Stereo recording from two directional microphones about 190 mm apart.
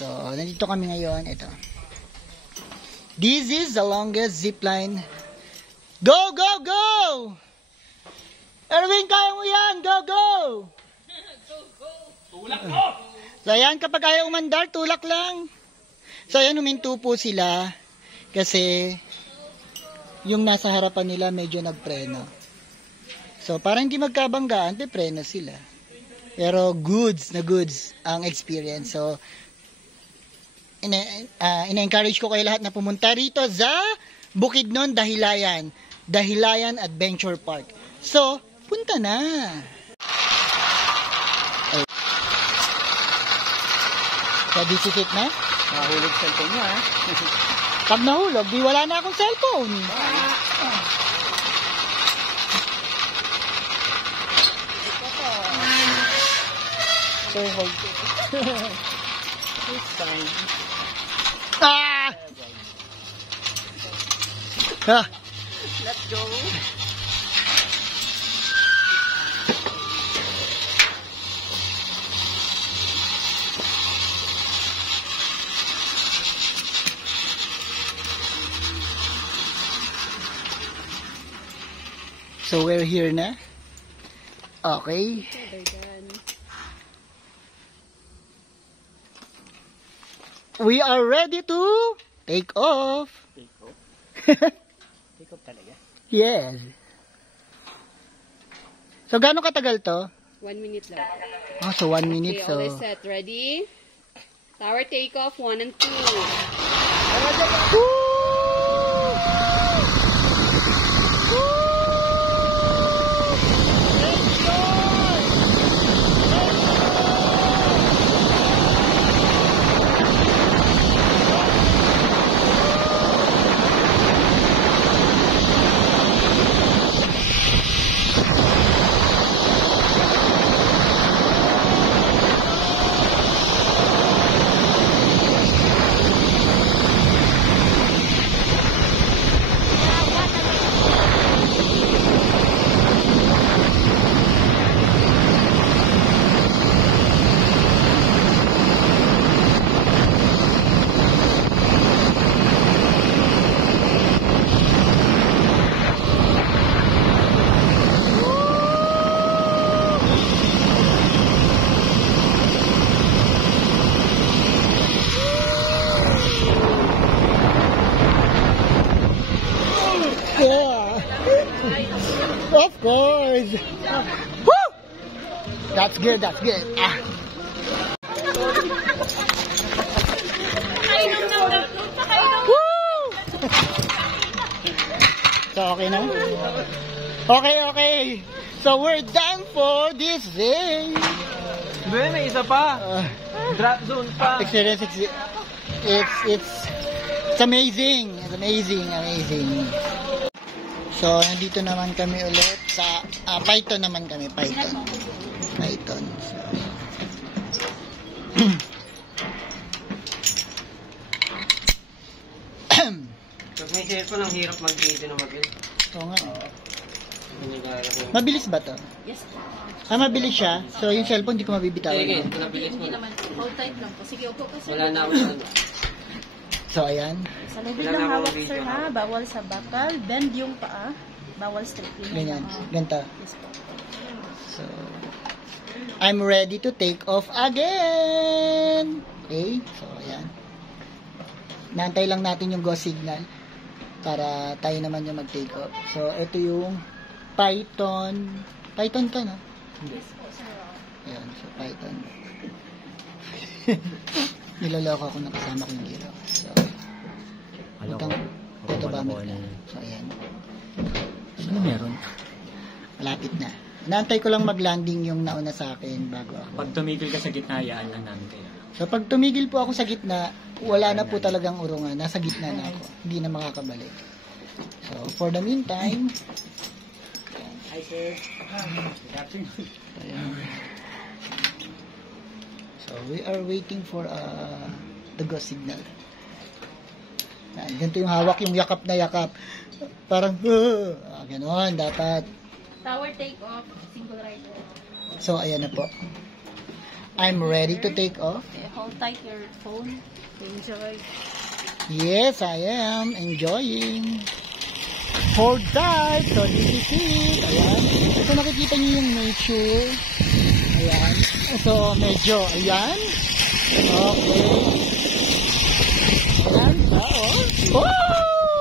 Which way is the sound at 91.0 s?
5° left (ahead or behind).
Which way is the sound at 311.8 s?
35° left (ahead or behind).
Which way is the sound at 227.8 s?
15° right (ahead or behind).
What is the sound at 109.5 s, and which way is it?
Vehicle, 20° left (ahead or behind).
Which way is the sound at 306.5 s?
40° left (ahead or behind).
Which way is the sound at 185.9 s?
15° right (ahead or behind).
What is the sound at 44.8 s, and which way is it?
A woman's voice, centre (ahead or behind).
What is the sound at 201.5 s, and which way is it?
A man's voice, 5° left (ahead or behind).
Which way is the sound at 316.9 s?
30° left (ahead or behind).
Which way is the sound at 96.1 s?
10° left (ahead or behind).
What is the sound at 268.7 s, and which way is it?
Speech, 5° left (ahead or behind).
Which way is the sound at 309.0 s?
50° left (ahead or behind).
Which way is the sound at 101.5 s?
5° left (ahead or behind).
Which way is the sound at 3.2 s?
5° right (ahead or behind).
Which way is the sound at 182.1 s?
15° right (ahead or behind).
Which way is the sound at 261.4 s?
10° right (ahead or behind).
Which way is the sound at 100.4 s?
50° left (ahead or behind).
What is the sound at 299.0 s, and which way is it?
A woman's voice, 10° right (ahead or behind).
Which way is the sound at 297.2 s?
10° left (ahead or behind).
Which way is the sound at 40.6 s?
Centre (ahead or behind).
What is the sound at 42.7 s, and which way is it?
Vehicle, 10° left (ahead or behind).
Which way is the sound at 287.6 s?
5° left (ahead or behind).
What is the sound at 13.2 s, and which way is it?
Speech, centre (ahead or behind).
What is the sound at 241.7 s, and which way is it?
A woman's voice, 5° left (ahead or behind).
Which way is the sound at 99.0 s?
10° left (ahead or behind).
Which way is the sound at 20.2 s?
25° right (ahead or behind).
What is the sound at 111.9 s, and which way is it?
Siren, 20° left (ahead or behind).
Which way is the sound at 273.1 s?
Centre (ahead or behind).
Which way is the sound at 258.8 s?
Centre (ahead or behind).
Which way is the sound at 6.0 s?
Centre (ahead or behind).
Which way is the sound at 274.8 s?
Centre (ahead or behind).